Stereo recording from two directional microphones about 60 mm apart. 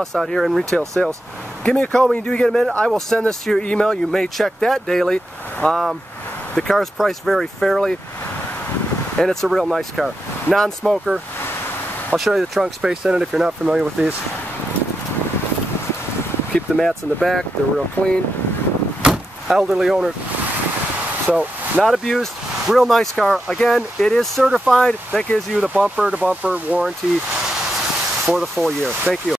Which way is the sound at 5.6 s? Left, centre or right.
Centre.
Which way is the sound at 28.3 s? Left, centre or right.
Centre.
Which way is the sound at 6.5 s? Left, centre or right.
Centre.